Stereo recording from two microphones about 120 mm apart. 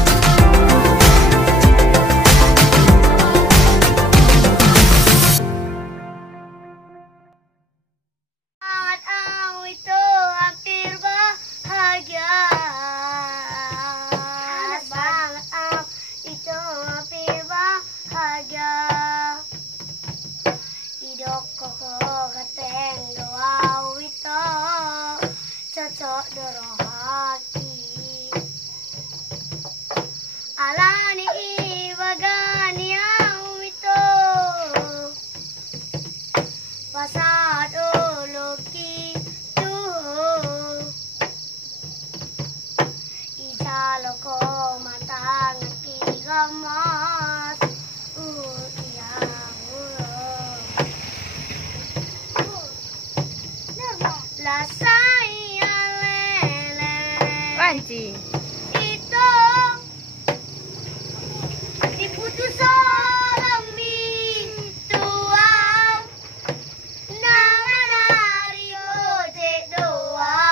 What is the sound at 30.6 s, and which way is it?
Child singing, 20° right (ahead or behind).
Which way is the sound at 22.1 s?
35° right (ahead or behind).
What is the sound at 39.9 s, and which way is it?
Music, 20° right (ahead or behind).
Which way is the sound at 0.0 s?
Centre (ahead or behind).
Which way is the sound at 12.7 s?
25° right (ahead or behind).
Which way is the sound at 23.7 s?
35° right (ahead or behind).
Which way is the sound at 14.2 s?
25° right (ahead or behind).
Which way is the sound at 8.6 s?
20° right (ahead or behind).